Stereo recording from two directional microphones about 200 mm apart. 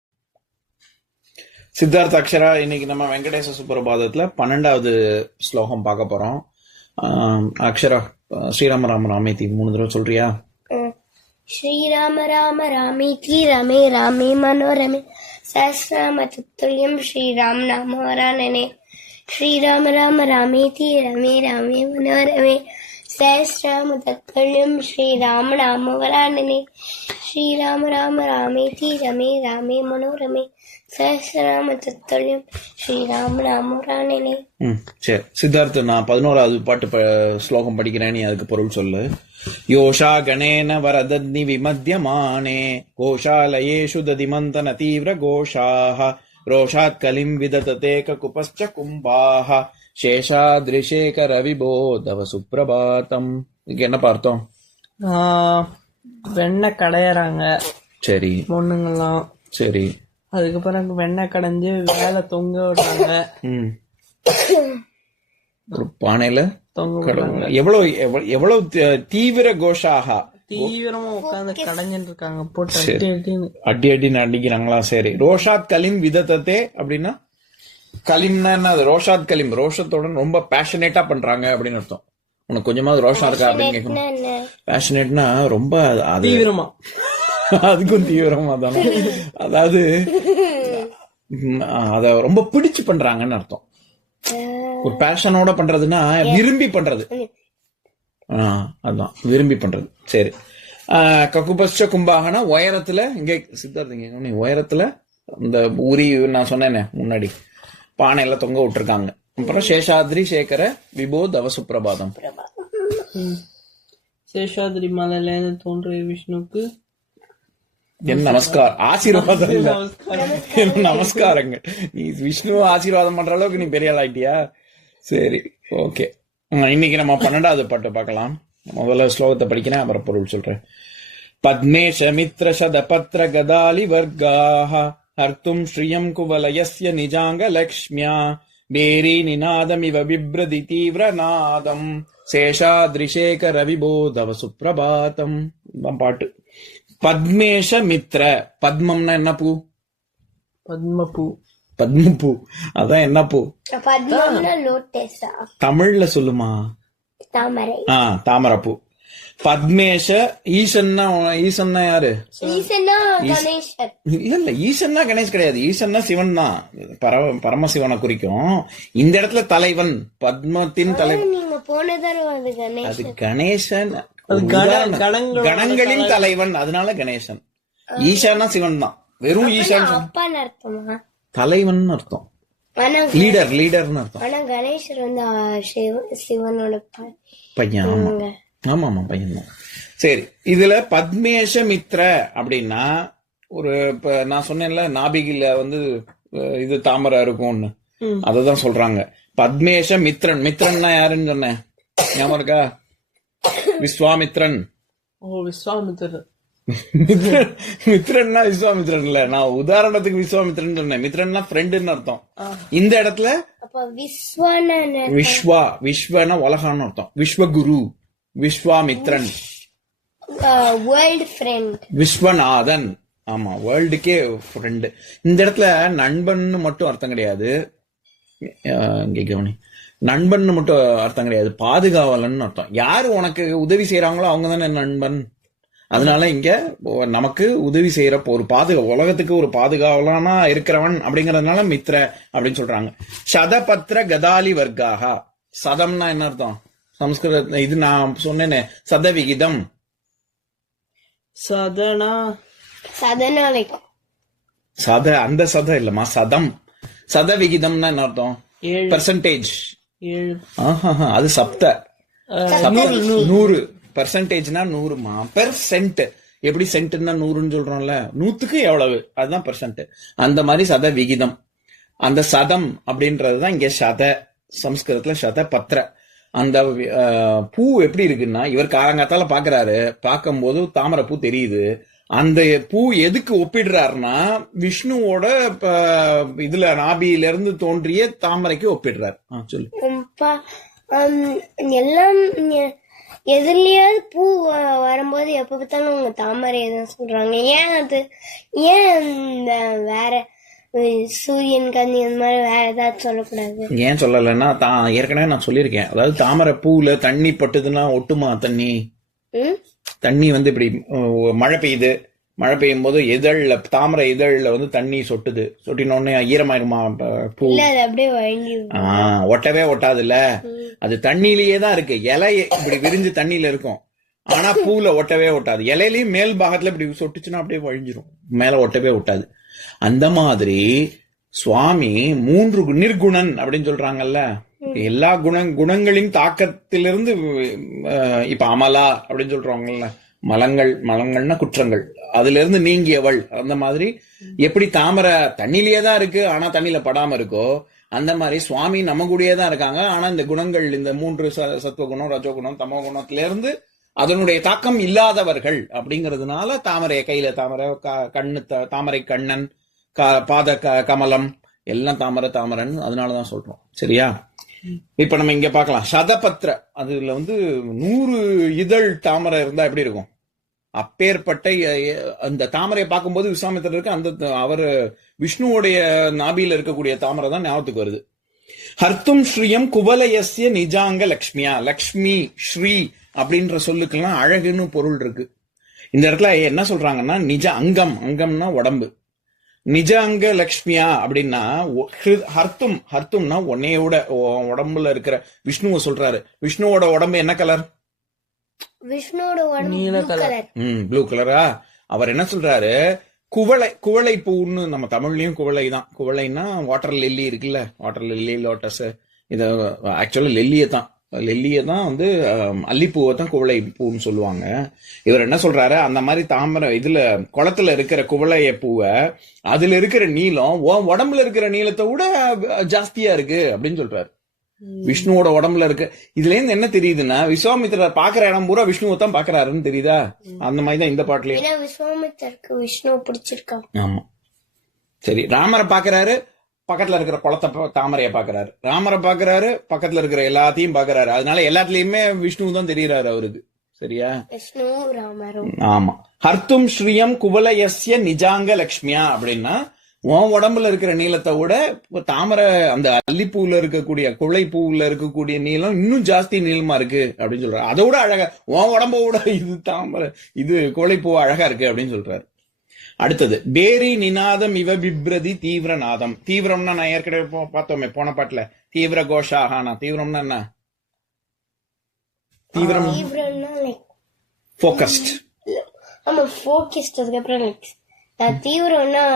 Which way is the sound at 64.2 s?
35° left (ahead or behind).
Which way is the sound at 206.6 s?
35° right (ahead or behind).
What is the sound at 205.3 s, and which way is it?
Speech, 25° left (ahead or behind).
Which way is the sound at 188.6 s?
30° right (ahead or behind).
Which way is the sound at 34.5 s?
35° right (ahead or behind).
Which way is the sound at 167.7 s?
35° right (ahead or behind).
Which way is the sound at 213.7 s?
45° left (ahead or behind).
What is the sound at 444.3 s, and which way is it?
Speech, 50° left (ahead or behind).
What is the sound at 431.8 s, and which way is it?
Speech, 50° left (ahead or behind).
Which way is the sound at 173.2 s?
40° right (ahead or behind).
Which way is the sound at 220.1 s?
40° left (ahead or behind).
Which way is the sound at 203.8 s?
35° right (ahead or behind).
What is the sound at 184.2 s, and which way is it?
A woman's voice, 45° left (ahead or behind).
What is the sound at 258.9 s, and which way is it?
A man's voice, 35° right (ahead or behind).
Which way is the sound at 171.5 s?
35° left (ahead or behind).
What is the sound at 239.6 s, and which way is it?
A man's voice, 35° right (ahead or behind).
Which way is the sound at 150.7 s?
25° left (ahead or behind).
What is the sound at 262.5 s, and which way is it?
A woman's voice, 35° left (ahead or behind).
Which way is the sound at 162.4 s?
40° left (ahead or behind).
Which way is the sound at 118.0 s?
40° right (ahead or behind).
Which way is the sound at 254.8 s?
35° right (ahead or behind).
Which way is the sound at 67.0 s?
35° right (ahead or behind).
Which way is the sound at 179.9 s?
40° left (ahead or behind).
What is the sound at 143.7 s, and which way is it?
Mantra, 30° right (ahead or behind).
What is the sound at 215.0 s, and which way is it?
Speech, 40° right (ahead or behind).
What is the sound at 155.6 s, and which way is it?
Mantra, 30° right (ahead or behind).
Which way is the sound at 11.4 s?
45° left (ahead or behind).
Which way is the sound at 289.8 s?
40° left (ahead or behind).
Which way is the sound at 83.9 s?
35° left (ahead or behind).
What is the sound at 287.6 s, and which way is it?
Speech, 35° right (ahead or behind).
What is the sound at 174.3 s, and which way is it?
A man's voice, 20° left (ahead or behind).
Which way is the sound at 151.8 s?
30° right (ahead or behind).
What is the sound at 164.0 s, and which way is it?
Mantra, 30° right (ahead or behind).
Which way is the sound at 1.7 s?
35° right (ahead or behind).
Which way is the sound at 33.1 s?
45° left (ahead or behind).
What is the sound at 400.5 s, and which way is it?
Speech, 35° right (ahead or behind).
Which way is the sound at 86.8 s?
30° right (ahead or behind).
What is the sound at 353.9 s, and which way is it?
A man's voice, 35° right (ahead or behind).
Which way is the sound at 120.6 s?
35° right (ahead or behind).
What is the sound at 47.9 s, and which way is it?
Speech, 40° right (ahead or behind).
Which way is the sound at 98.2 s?
35° right (ahead or behind).